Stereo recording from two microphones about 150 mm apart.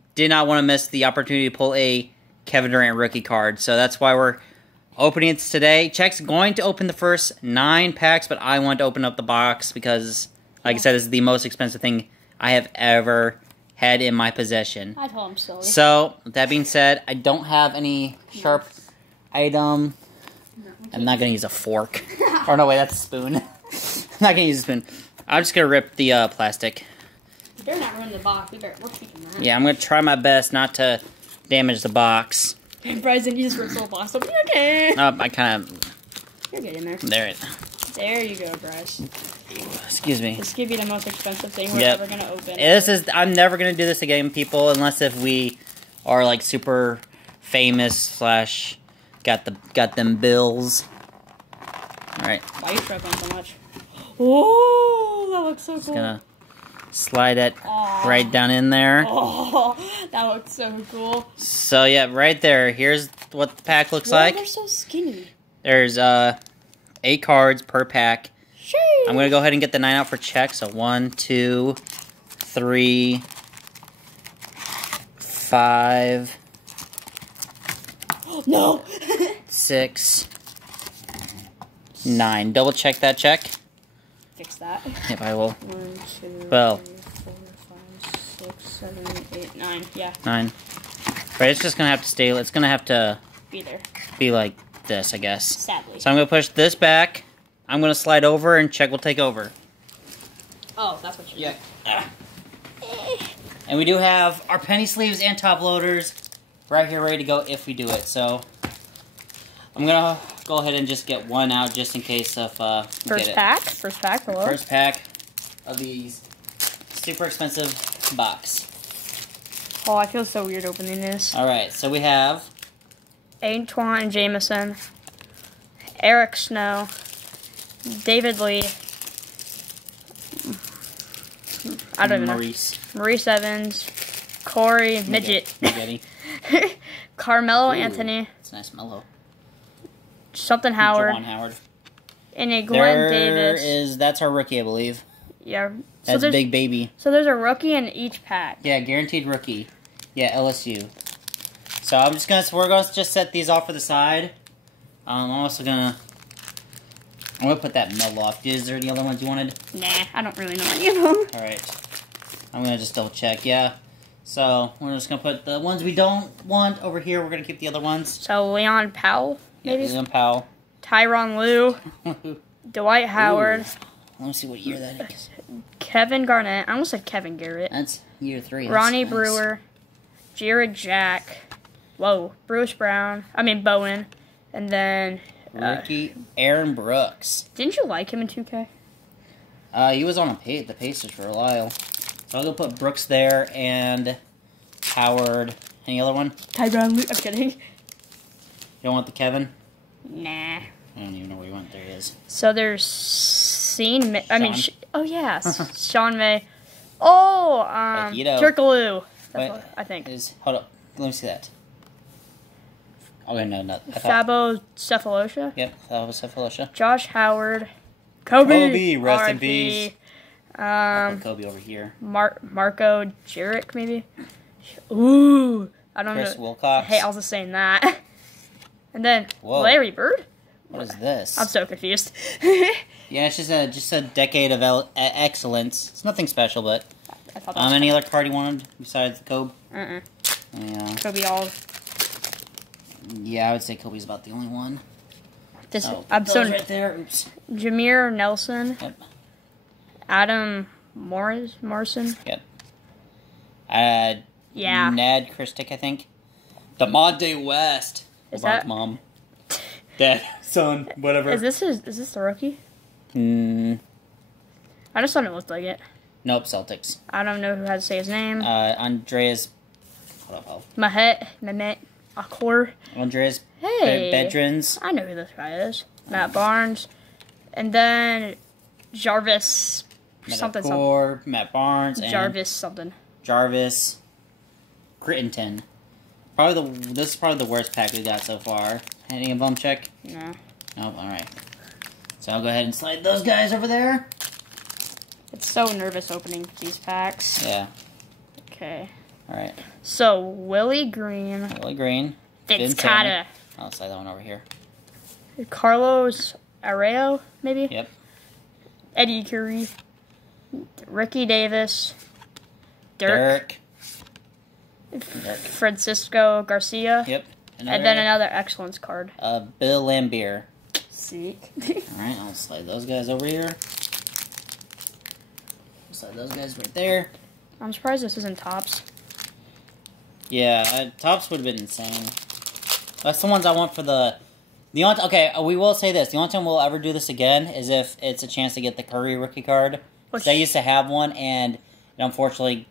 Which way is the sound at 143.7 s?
50° left (ahead or behind).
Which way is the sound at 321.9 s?
55° left (ahead or behind).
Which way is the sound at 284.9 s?
70° left (ahead or behind).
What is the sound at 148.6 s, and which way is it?
Speech, 80° left.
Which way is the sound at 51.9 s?
15° left (ahead or behind).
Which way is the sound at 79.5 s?
10° right (ahead or behind).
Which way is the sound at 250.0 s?
5° right (ahead or behind).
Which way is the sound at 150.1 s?
75° left (ahead or behind).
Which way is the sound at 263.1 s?
45° left (ahead or behind).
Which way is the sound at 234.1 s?
55° left (ahead or behind).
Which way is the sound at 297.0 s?
15° right (ahead or behind).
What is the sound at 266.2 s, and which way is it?
Speech, 65° left (ahead or behind).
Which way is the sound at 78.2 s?
60° right (ahead or behind).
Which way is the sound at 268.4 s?
50° left (ahead or behind).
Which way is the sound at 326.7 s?
50° left (ahead or behind).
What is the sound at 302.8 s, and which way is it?
Speech, 5° right (ahead or behind).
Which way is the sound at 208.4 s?
5° right (ahead or behind).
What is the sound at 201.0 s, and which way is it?
Speech, 60° left (ahead or behind).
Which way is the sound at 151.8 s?
60° left (ahead or behind).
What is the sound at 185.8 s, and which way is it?
Speech, 50° left (ahead or behind).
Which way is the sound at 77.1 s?
15° left (ahead or behind).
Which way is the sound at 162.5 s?
70° left (ahead or behind).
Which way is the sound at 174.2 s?
45° left (ahead or behind).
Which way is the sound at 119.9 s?
15° right (ahead or behind).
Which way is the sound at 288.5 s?
65° left (ahead or behind).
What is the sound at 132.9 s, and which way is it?
A woman's voice, 5° right (ahead or behind).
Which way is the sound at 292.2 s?
55° left (ahead or behind).